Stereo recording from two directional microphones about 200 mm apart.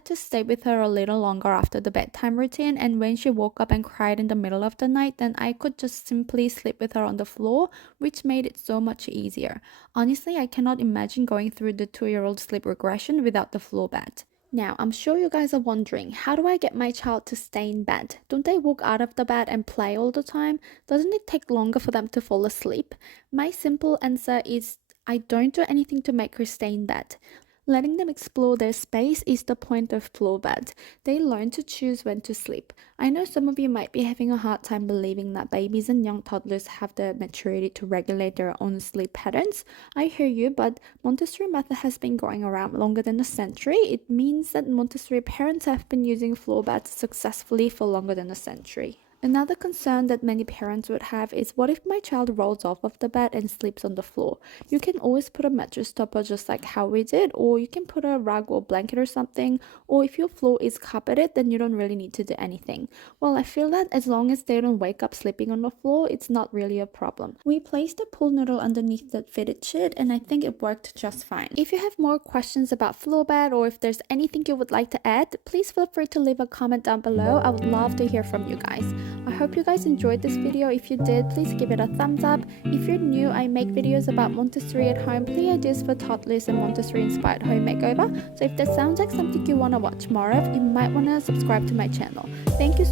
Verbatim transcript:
to stay with her a little longer after the bedtime routine, and when she woke up and cried in the middle of the night, then I could just simply sleep with her on the floor, which made it so much easier. Honestly, I cannot imagine going through the two-year-old sleep regression without the floor bed. Now, I'm sure you guys are wondering, how do I get my child to stay in bed? Don't they walk out of the bed and play all the time? Doesn't it take longer for them to fall asleep? My simple answer is I don't do anything to make her stay in bed. Letting them explore their space is the point of floor bed. They learn to choose when to sleep. I know some of you might be having a hard time believing that babies and young toddlers have the maturity to regulate their own sleep patterns. I hear you, but Montessori method has been going around longer than a century. It means that Montessori parents have been using floor beds successfully for longer than a century. Another concern that many parents would have is, what if my child rolls off of the bed and sleeps on the floor? You can always put a mattress topper just like how we did, or you can put a rug or blanket or something, or if your floor is carpeted, then you don't really need to do anything. Well, I feel that as long as they don't wake up sleeping on the floor, it's not really a problem. We placed a pool noodle underneath that fitted sheet, and I think it worked just fine. If you have more questions about floor bed, or if there's anything you would like to add, please feel free to leave a comment down below. I would love to hear from you guys. I hope you guys enjoyed this video. If you did, please give it a thumbs up. If you're new, I make videos about Montessori at home, play ideas for toddlers, and Montessori inspired home makeover. So if that sounds like something you want to watch more of, you might want to subscribe to my channel. Thank you so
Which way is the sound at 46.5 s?
50° right (ahead or behind).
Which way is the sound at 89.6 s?
45° right (ahead or behind).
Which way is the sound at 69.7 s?
40° right (ahead or behind).